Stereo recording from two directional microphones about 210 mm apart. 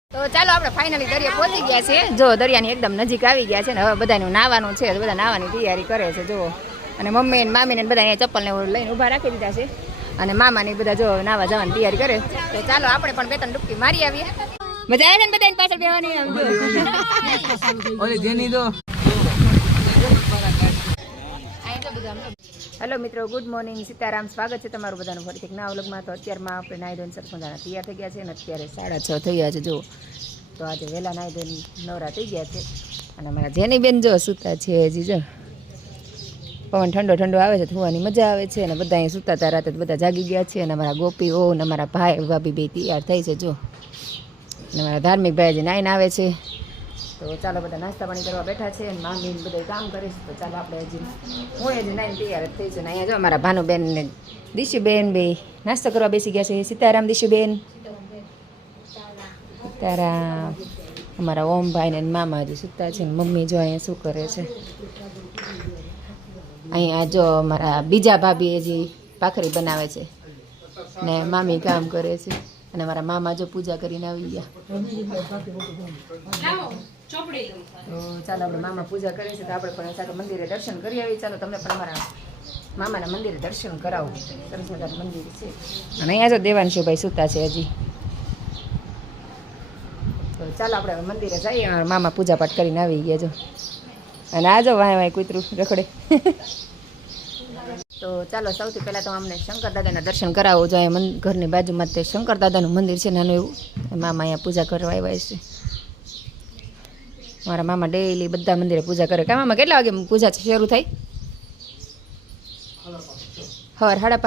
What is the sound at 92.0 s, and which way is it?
Speech, 15° right (ahead or behind).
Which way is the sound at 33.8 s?
30° right (ahead or behind).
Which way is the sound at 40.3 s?
10° left (ahead or behind).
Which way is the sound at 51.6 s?
15° left (ahead or behind).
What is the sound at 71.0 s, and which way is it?
A woman's voice, 20° right (ahead or behind).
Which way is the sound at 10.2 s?
15° right (ahead or behind).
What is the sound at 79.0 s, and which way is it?
Speech, 10° left (ahead or behind).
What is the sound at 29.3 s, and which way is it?
Speech, 15° right (ahead or behind).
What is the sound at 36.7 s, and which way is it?
Speech, 10° right (ahead or behind).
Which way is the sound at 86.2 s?
5° right (ahead or behind).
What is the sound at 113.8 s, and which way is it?
Speech, 15° right (ahead or behind).